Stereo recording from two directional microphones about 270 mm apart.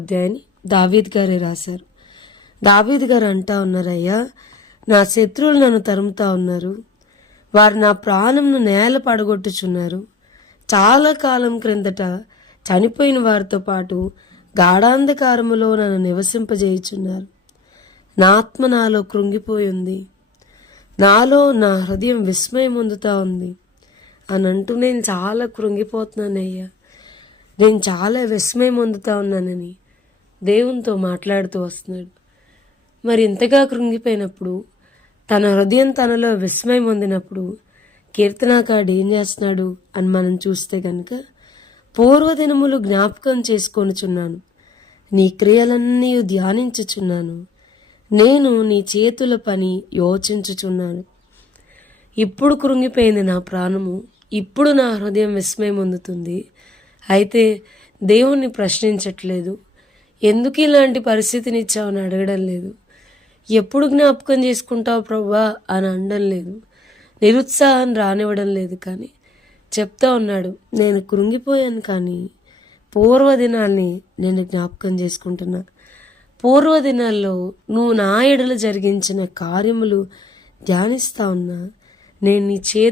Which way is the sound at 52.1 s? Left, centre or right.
Centre.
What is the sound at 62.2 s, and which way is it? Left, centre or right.
Speech, centre.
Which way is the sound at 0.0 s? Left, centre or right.
Centre.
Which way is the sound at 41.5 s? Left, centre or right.
Centre.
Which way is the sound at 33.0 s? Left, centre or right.
Centre.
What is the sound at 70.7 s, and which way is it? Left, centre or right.
A woman's voice, centre.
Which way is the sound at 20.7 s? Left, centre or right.
Centre.